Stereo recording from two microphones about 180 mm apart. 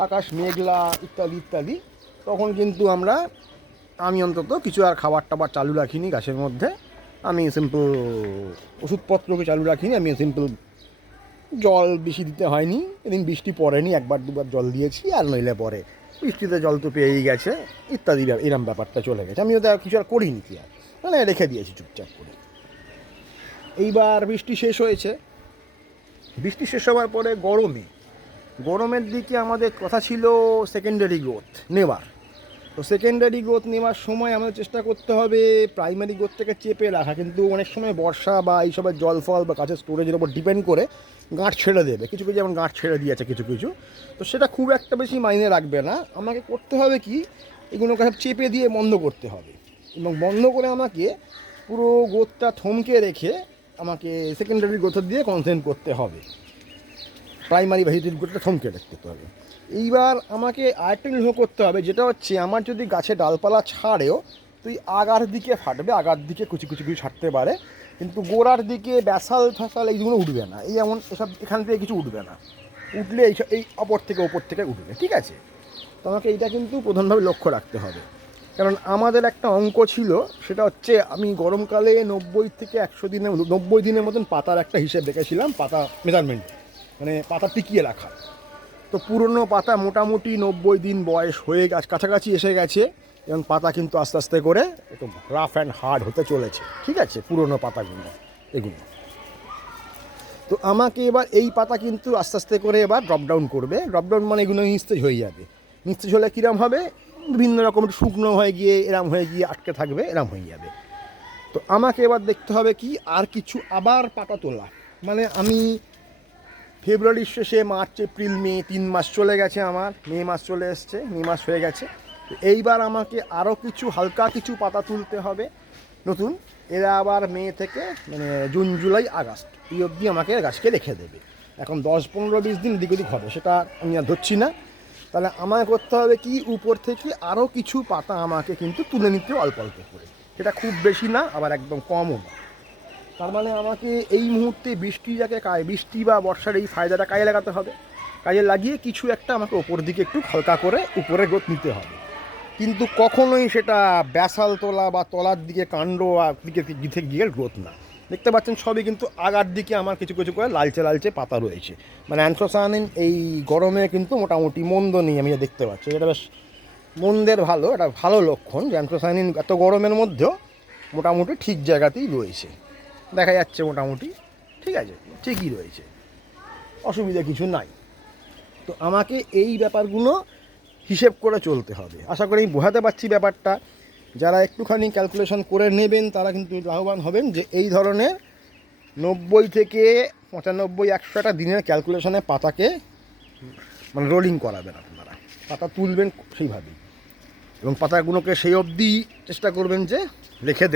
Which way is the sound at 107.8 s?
25° right (ahead or behind).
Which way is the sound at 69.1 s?
15° right (ahead or behind).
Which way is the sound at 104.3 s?
30° right (ahead or behind).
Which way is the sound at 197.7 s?
20° right (ahead or behind).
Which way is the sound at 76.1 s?
30° right (ahead or behind).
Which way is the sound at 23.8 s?
40° right (ahead or behind).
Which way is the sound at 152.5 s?
25° left (ahead or behind).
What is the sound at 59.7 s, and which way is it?
Speech, 20° right (ahead or behind).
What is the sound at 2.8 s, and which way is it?
Speech, 20° right (ahead or behind).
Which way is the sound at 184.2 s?
20° right (ahead or behind).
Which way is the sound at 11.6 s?
35° right (ahead or behind).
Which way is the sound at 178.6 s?
30° right (ahead or behind).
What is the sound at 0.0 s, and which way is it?
Speech, 30° right (ahead or behind).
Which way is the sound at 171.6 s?
5° right (ahead or behind).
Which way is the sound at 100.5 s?
20° right (ahead or behind).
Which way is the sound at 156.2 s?
10° left (ahead or behind).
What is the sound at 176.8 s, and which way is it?
Speech, 20° right (ahead or behind).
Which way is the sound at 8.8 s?
35° right (ahead or behind).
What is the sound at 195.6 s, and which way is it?
Speech, 30° right (ahead or behind).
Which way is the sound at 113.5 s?
45° right (ahead or behind).